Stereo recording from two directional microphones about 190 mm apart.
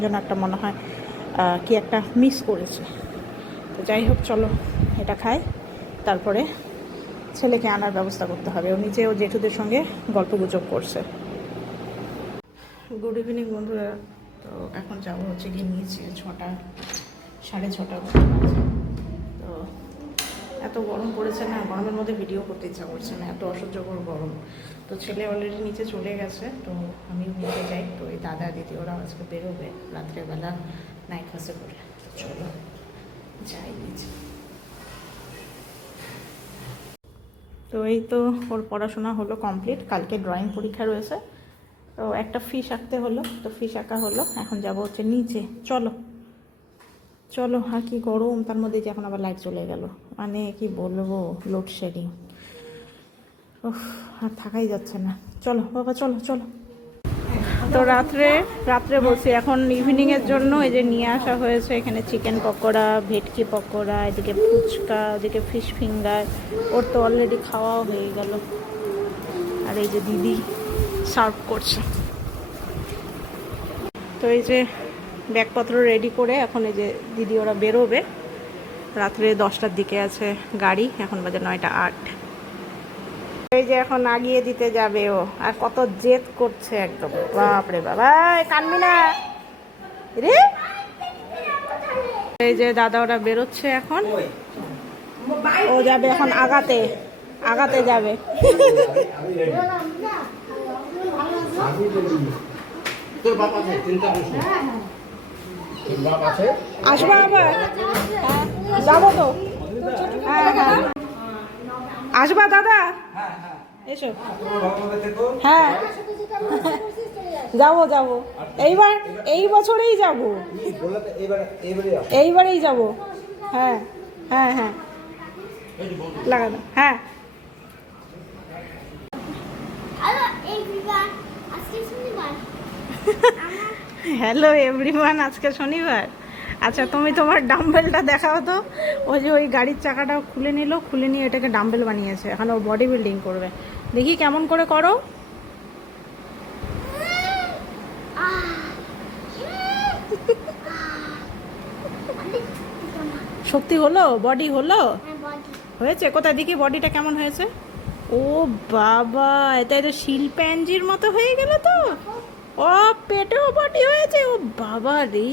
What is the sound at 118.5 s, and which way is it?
A woman's voice, 30° right (ahead or behind).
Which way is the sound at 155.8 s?
40° left (ahead or behind).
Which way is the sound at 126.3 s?
15° right (ahead or behind).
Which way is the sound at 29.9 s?
10° right (ahead or behind).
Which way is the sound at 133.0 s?
5° right (ahead or behind).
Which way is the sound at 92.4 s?
5° right (ahead or behind).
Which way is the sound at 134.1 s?
5° right (ahead or behind).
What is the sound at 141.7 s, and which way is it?
A woman's voice, 15° left (ahead or behind).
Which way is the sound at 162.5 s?
35° left (ahead or behind).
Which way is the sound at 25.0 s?
Centre (ahead or behind).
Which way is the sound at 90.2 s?
15° right (ahead or behind).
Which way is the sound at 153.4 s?
20° left (ahead or behind).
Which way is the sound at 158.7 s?
30° left (ahead or behind).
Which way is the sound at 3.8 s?
10° right (ahead or behind).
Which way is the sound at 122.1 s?
30° right (ahead or behind).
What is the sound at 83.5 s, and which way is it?
Speech, 10° right (ahead or behind).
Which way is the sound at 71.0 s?
Centre (ahead or behind).